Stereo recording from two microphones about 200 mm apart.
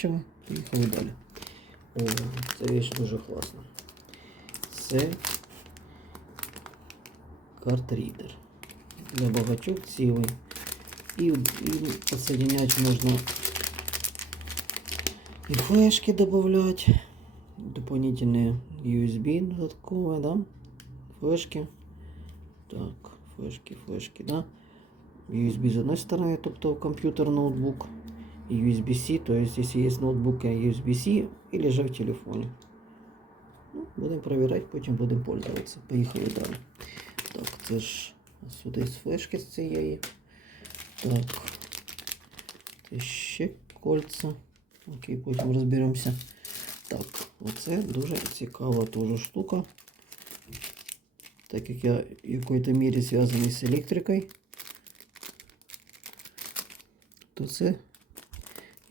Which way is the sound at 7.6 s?
40° right (ahead or behind).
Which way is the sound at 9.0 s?
5° left (ahead or behind).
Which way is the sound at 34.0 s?
40° right (ahead or behind).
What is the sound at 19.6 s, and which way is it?
Speech, 35° right (ahead or behind).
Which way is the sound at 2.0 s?
5° left (ahead or behind).